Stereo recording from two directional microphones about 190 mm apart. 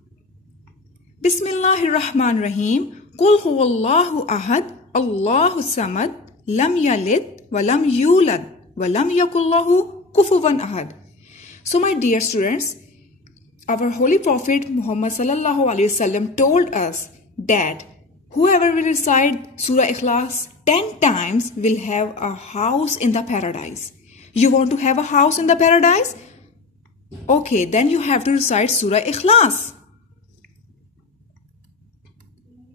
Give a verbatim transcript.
बिस्मिल्लाहिर्रहमानिर्रहीम। कुल हुवल्लाहु अहद अल्लाहु Samad lump यलिद वलम यूलद वलम यकुल्लाहु कुफुवन Ahad. So my dear students, our holy prophet Muhammad sallallahu alaihi wasallam told us that whoever will recite Surah Ikhlas ten times will have a house in the paradise. You want to have a house in the paradise? Okay, then you have to recite Surah Ikhlas.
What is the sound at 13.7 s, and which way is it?
A woman's voice, 40° left (ahead or behind).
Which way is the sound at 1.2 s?
35° left (ahead or behind).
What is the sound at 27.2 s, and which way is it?
A woman's voice, 40° left (ahead or behind).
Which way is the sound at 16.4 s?
40° left (ahead or behind).